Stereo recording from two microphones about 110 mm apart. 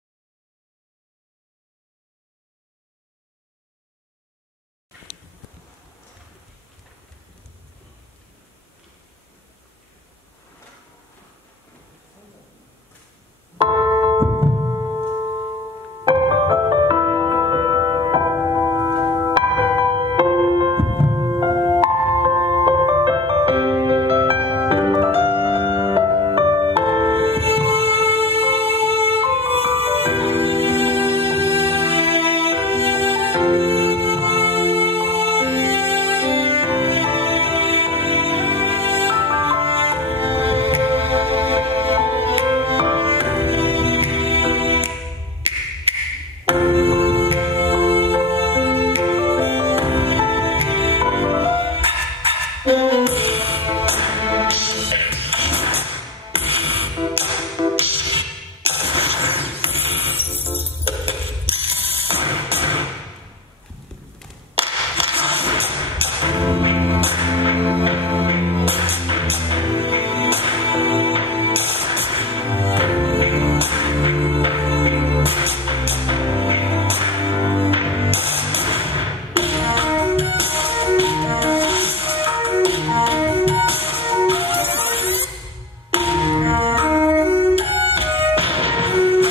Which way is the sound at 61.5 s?
60° right (ahead or behind).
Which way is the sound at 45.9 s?
60° right (ahead or behind).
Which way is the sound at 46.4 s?
60° right (ahead or behind).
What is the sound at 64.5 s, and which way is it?
Music, 60° right (ahead or behind).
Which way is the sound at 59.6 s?
65° right (ahead or behind).